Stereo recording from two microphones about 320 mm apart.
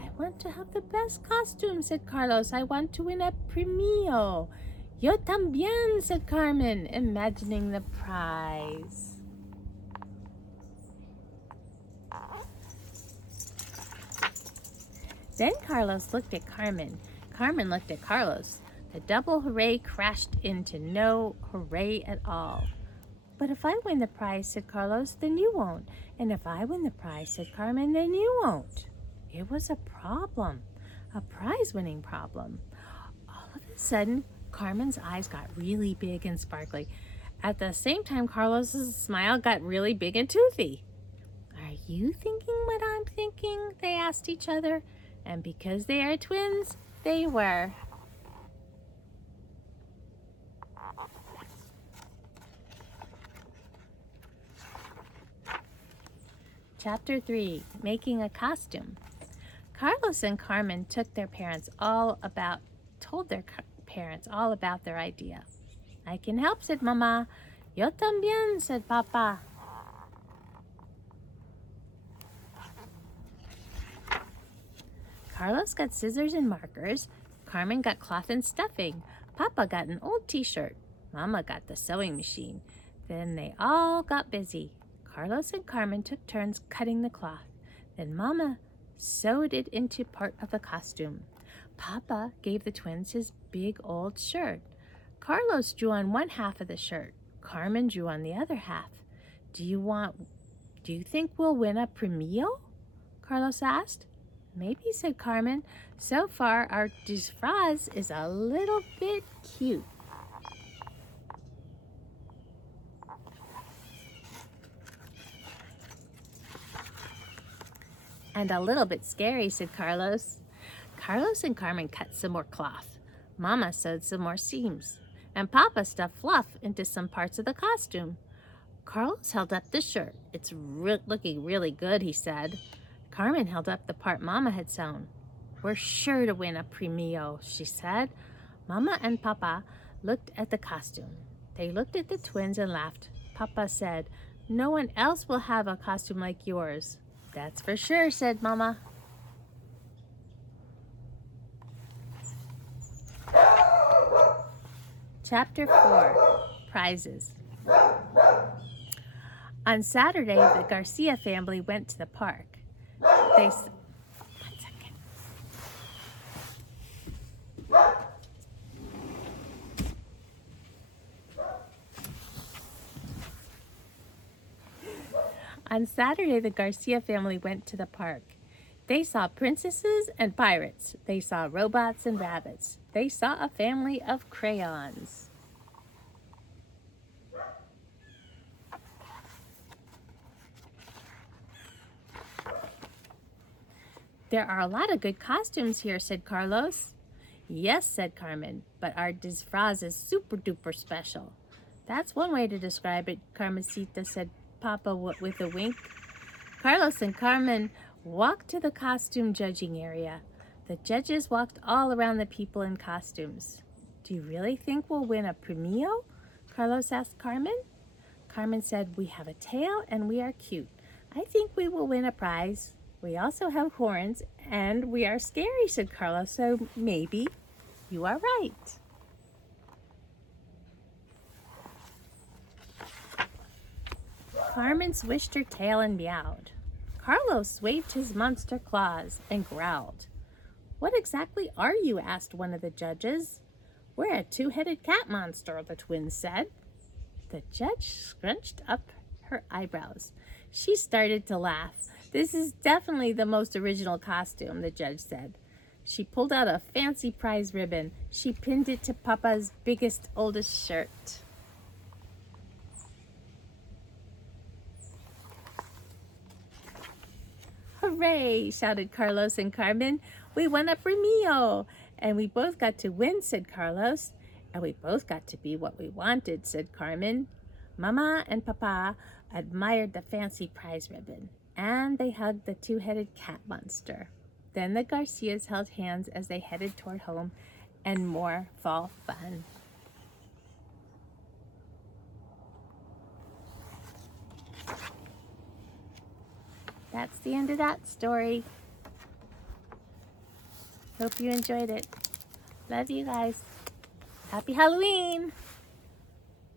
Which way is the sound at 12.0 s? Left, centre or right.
Centre.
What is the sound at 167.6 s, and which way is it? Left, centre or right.
Dog, left.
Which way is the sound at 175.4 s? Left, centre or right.
Centre.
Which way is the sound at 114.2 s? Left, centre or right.
Centre.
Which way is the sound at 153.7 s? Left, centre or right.
Left.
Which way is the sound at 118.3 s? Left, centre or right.
Centre.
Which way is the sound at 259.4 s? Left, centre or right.
Centre.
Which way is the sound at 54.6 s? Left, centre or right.
Centre.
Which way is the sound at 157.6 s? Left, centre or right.
Left.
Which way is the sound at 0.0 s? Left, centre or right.
Centre.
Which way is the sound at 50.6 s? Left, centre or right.
Centre.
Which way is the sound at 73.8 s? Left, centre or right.
Centre.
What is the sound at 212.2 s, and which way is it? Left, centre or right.
Speech, centre.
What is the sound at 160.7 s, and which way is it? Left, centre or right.
Speech, centre.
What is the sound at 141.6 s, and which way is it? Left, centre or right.
Speech, centre.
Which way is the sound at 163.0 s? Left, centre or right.
Left.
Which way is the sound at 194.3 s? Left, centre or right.
Centre.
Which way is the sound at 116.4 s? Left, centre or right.
Centre.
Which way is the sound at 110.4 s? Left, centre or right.
Centre.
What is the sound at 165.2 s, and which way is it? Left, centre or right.
Vehicle, centre.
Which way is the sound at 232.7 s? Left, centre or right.
Centre.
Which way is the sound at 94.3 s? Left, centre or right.
Centre.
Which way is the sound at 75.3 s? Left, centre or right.
Centre.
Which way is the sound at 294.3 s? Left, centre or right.
Centre.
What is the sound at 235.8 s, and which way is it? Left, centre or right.
A woman's voice, centre.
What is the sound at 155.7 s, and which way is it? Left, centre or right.
Speech, left.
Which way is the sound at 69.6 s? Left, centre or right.
Centre.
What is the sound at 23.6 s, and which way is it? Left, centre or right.
A woman's voice, centre.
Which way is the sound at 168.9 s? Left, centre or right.
Left.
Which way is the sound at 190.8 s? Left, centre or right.
Centre.